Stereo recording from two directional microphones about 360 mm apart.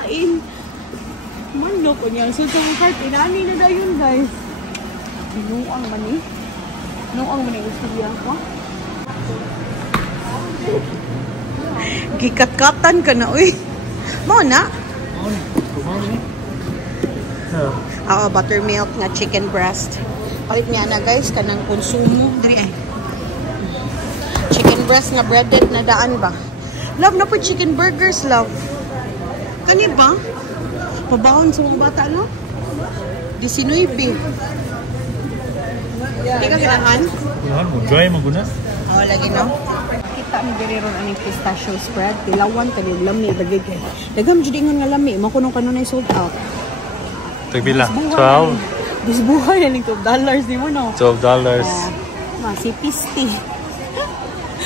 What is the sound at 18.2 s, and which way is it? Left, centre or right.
A woman's voice, centre.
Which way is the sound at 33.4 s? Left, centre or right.
Centre.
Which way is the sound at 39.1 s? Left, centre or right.
Centre.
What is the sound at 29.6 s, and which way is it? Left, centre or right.
Speech, centre.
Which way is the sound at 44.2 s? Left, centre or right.
Centre.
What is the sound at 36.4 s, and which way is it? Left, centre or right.
Speech, centre.